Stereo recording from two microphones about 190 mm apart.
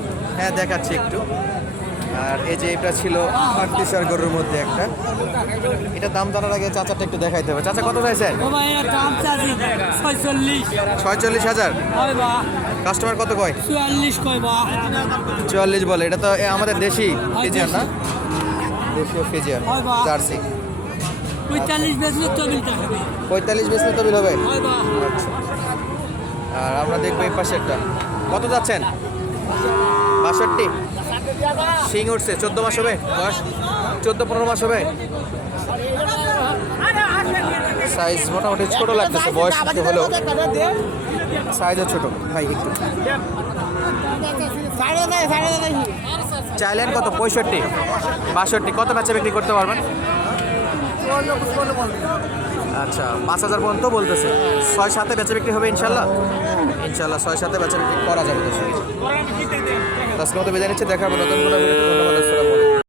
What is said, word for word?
হ্যাঁ দেখাচ্ছি একটু। আর এই যে এটা ছিল ফার্টিসার গরুর মধ্যে একটা, এটা দাম জানার আগে চাচারটা একটু দেখাইতে হবে। চাচা কত চাইছেন? ছয়চল্লিশ হাজার। কাস্টমার কত কয়? চুয়াল্লিশ কয় বা চুয়াল্লিশ বলে। এটা তো আমাদের দেশি ফিজিয়ান না? দেশীয় ফিজিয়ান জার্সি। পঁয়তাল্লিশ বেচলে পঁয়তাল্লিশ বেচলে তবিল হবে। আর আমরা দেখবো এই পাশেরটা কত যাচ্ছেন? বাষট্টি। শিং উঠছে, চোদ্দ মাস হবে বয়স, চোদ্দ পনেরো মাস হবে। সাইজ মোটামুটি ছোট লাগতেছে, বয়স হলেও সাইজও ছোট। ভাই একটু চাইলেন কত? পঁয়ষট্টি বাষট্টি। কত বেচা বিক্রি করতে পারবেন? আচ্ছা পাঁচ হাজার পর্যন্ত বলতেছে। ছয় সাথে বেচা বিক্রি হবে ইনশাল্লাহ। ইনশাল্লাহ ছয় সাথে বেচা বিক্রি করা যাবে। আজকে মতো বিদায় নিচ্ছে, দেখাবো নতুন কোনো ভিডিওতে। ধন্যবাদ।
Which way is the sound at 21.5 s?
5° right (ahead or behind).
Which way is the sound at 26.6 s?
5° right (ahead or behind).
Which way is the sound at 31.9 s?
Centre (ahead or behind).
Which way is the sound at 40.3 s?
35° right (ahead or behind).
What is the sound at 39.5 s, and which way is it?
A man's voice, 15° right (ahead or behind).